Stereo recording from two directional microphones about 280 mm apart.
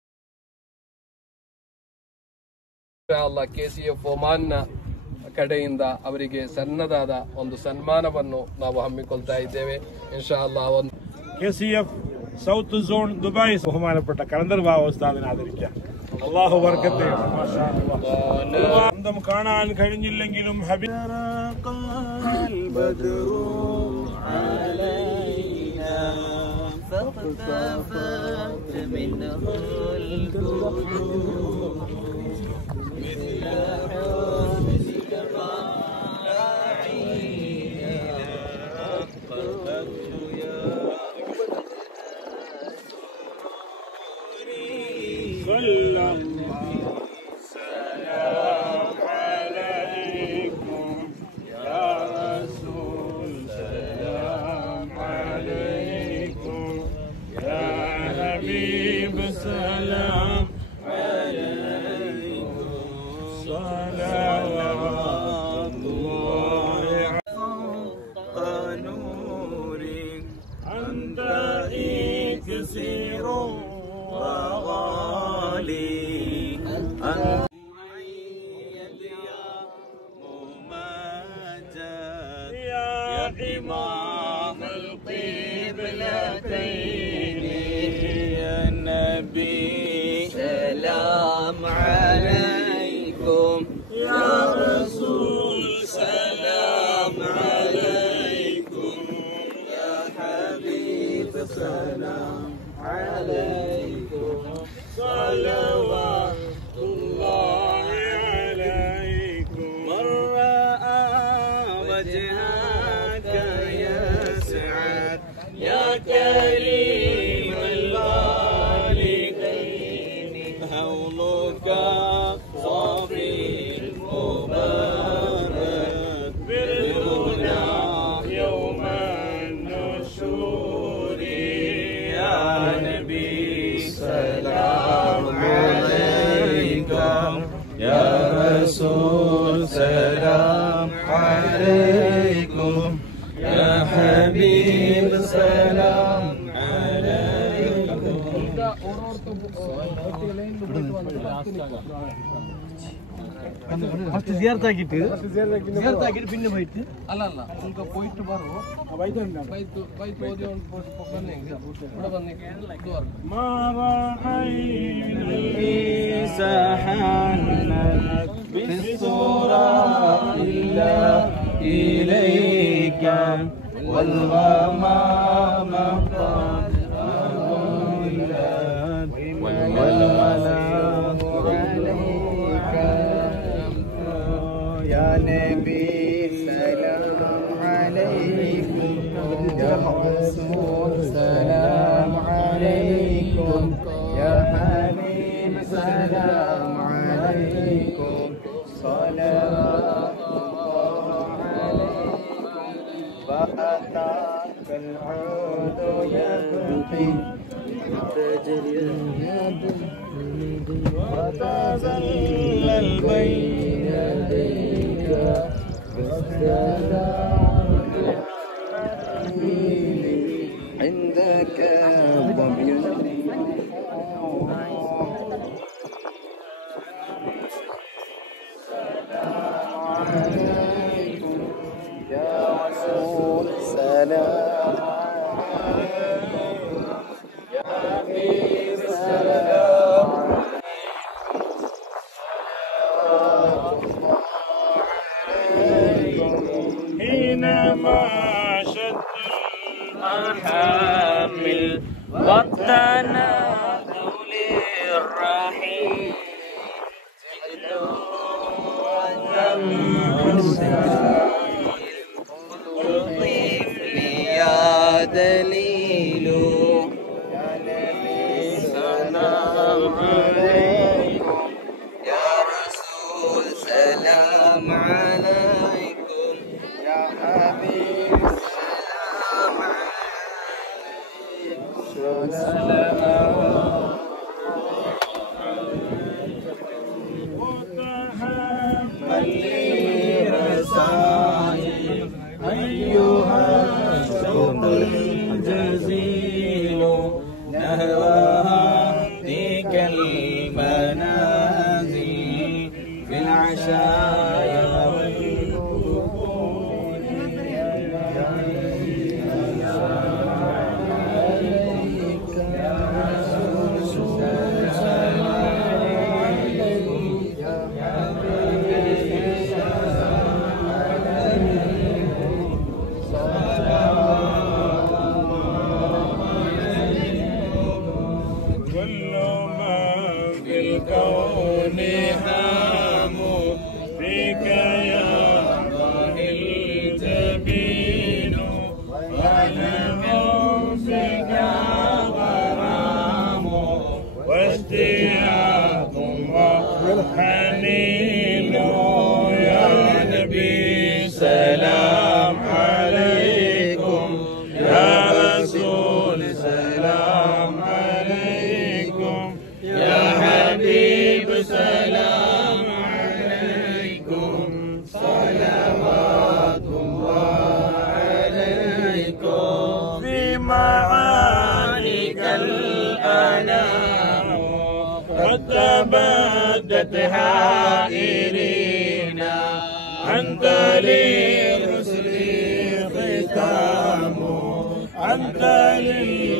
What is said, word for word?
ಕೆಸಿಎಫ್ ಒಮಾನ್ನ ಕಡೆಯಿಂದ ಅವರಿಗೆ ಸಣ್ಣದಾದ ಒಂದು ಸನ್ಮಾನವನ್ನು ನಾವು ಹಮ್ಮಿಕೊಳ್ತಾ ಇದ್ದೇವೆ. ಇನ್ಶಾ ಅಲ್ಲಾಹ್ ಒಂದು ಕೆಸಿಎಫ್ സൗത്ത് സോൺ ദുബായ് ബഹുമാനപ്പെട്ട കലന്തർ ബാവ ഉസ്താദിനെ ആദരിക്കാം. അല്ലാഹു ബർക്കത്ത് മാഷാ അല്ലാഹ്. സ്വന്തം കാണാൻ കഴിഞ്ഞില്ലെങ്കിലും إمام القبلتين يا نبي سلام عليكم يا رسول سلام عليكم يا حبيب سلام عليكم صلوات الله عليكم من رأى وجهك يا كريم الوالدين هولك صافي المبارك برنا يوم النشور يا نبي سلام عليكم يا رسول سلام عليكم يا حبيب سلام عليكم ಫಸ್ಟ್ ಜಿಯಾರತ್ ಆಗಿತ್ತು ಜಿಯಾರತ್ ಆಗಿತ್ತು ಪಿನ್ನ ಬೈತು ಅಲ್ಲ ಅಲ್ಲ ಈಗ ಹೋಯ್ತು ಬರೋ ಬೈತು ಬೈತು ಬೈತು ಓದಿ ಒಂದು ಪಕ್ಕನೆ ಕೂಡ ಬಂದಿಕ್ಕೆ ದೂರ ಮಾರಾಯಿ ಸಹನ್ನ ಬಿಸುರಾ ಇಲ್ಲಾ إليك والغمام قد أظلت والملك عليك يا نبي سلام عليكم يا رسول سلام عليكم يا حبيب سلام عليكم صلوات فأتاك العود يبقي تجري وتذلل بين يديك عندك ضمير سلام يا أمير سلام حينما شد المحامل وتنادوا للرحيل دليل يا نبي سلام عليكم يا رسول سلام عليكم يا حبيب سلام عليكم وتحمل لي رسائل أيها الشوق الجزيل نهواها تلك المنازل في العشايا والبكور يا رسول سلام عليكم يا حبيبي سلام عليكم كل ما في الكون هام فيك يا ضاهي الجبين ولم فيك غرام واشتياق وحنين يا نبي سلام عليكم يا رسول سلام عليكم يا حبيب سلام عليكم صلوات الله عليكم في معانيك الأنام قد تبدت حائرين أنت للرسل ختام أنت لل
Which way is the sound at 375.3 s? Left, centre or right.
Right.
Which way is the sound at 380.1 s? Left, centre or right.
Centre.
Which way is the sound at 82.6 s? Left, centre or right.
Centre.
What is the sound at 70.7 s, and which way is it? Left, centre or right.
Mantra, right.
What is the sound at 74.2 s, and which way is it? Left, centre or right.
Mantra, centre.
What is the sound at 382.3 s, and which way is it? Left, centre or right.
Chant, right.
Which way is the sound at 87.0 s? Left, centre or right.
Centre.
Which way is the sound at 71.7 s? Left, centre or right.
Right.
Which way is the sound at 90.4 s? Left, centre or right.
Centre.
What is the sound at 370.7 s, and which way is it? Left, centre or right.
Mantra, centre.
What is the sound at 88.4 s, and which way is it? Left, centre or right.
Mantra, centre.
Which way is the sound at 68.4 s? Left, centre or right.
Centre.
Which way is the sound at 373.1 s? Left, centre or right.
Right.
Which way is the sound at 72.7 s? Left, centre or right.
Centre.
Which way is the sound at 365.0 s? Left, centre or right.
Right.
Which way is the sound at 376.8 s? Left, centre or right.
Centre.